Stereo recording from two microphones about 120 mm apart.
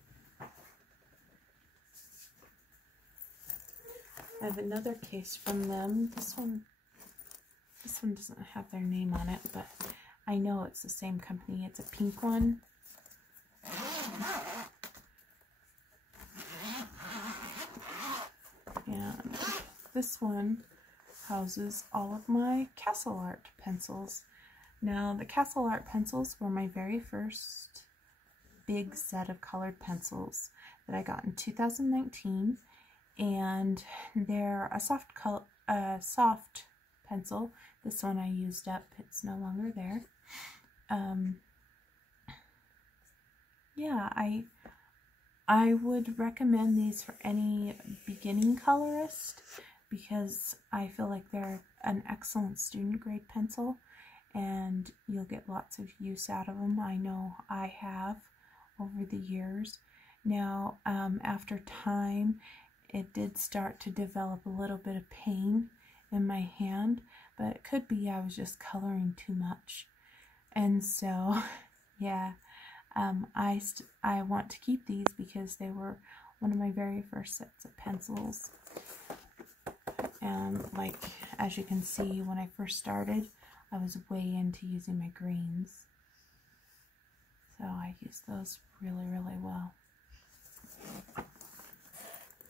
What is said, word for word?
I have another case from them. This one, this one doesn't have their name on it, but I know it's the same company. It's a pink one. And this one houses all of my Castle Art pencils. Now, the Castle Art pencils were my very first big set of colored pencils that I got in two thousand nineteen, and they're a soft color, uh, soft pencil. This one I used up; it's no longer there. Um, yeah, I I would recommend these for any beginning colorist because I feel like they're an excellent student grade pencil, and you'll get lots of use out of them. I know I have over the years. Now, um, after time, it did start to develop a little bit of pain in my hand, but it could be I was just coloring too much. And so, yeah, um, I, st I want to keep these because they were one of my very first sets of pencils. And like, as you can see, when I first started, I was way into using my greens. So I use those really, really well.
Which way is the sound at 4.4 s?
20° right (ahead or behind).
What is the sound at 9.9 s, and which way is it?
Speech, 15° right (ahead or behind).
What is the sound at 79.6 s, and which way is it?
Speech, 20° right (ahead or behind).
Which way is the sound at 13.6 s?
15° right (ahead or behind).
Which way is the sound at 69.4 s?
10° right (ahead or behind).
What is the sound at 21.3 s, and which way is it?
Speech, 25° right (ahead or behind).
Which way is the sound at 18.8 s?
25° right (ahead or behind).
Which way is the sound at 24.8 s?
10° right (ahead or behind).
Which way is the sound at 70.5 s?
15° right (ahead or behind).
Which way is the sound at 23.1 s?
10° right (ahead or behind).